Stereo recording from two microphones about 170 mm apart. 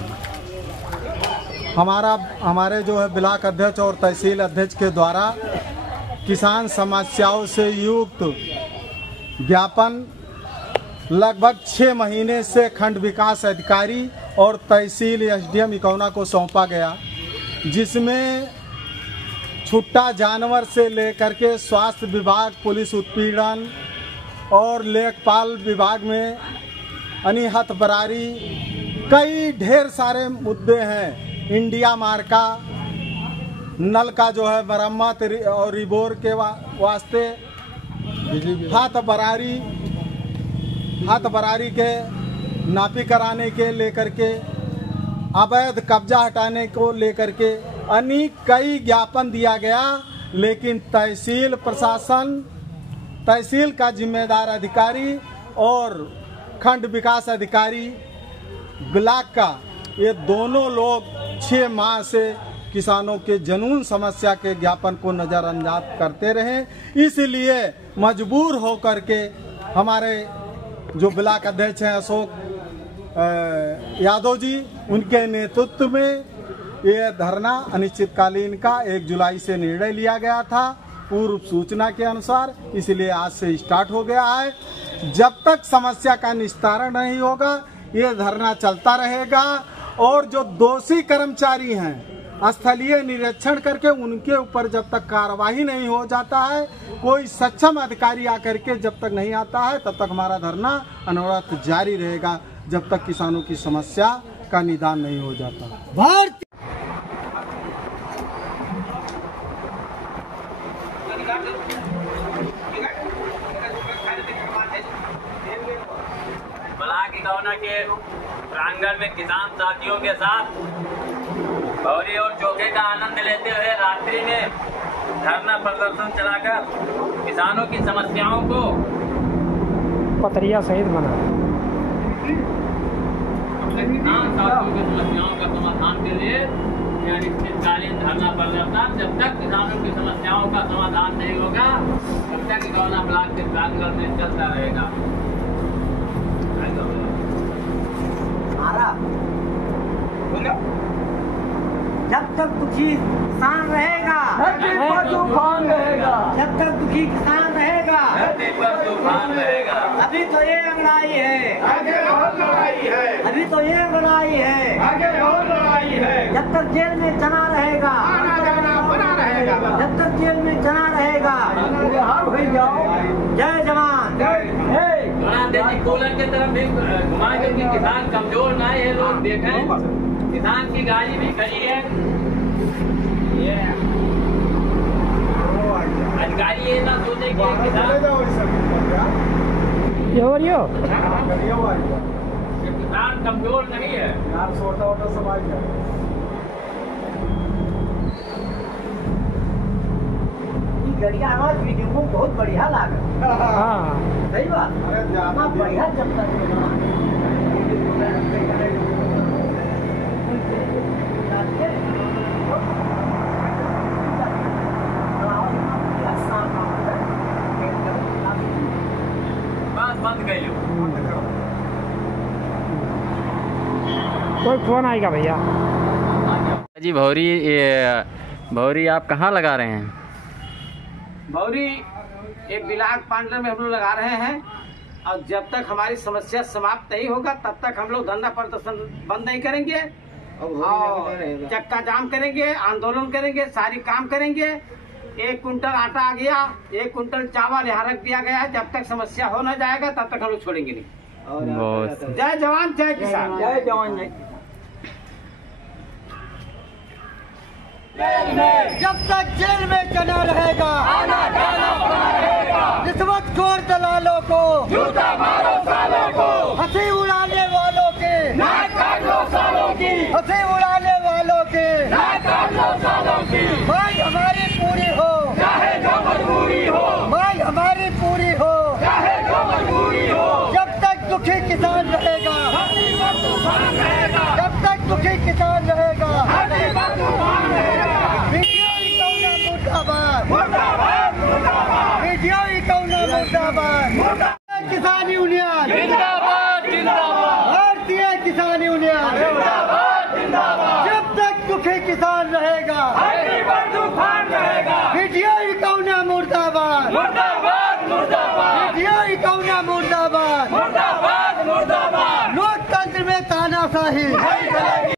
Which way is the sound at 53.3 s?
30° right (ahead or behind).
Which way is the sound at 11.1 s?
30° right (ahead or behind).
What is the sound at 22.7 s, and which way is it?
A man's voice, 30° right (ahead or behind).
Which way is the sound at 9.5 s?
30° right (ahead or behind).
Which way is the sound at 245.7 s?
25° left (ahead or behind).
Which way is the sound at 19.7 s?
30° right (ahead or behind).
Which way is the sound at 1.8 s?
30° right (ahead or behind).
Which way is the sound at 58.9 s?
35° right (ahead or behind).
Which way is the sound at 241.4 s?
30° left (ahead or behind).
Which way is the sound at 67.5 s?
30° right (ahead or behind).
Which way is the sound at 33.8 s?
35° right (ahead or behind).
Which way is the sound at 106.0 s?
70° right (ahead or behind).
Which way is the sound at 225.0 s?
Centre (ahead or behind).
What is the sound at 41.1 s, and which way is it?
A man's voice, 30° right (ahead or behind).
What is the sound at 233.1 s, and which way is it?
Speech, 25° left (ahead or behind).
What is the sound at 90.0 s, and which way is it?
A man's voice, 10° right (ahead or behind).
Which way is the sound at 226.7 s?
10° right (ahead or behind).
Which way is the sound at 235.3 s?
25° left (ahead or behind).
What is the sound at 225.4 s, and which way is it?
Vehicle, 20° right (ahead or behind).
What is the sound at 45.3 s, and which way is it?
A man's voice, 35° right (ahead or behind).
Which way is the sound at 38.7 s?
35° right (ahead or behind).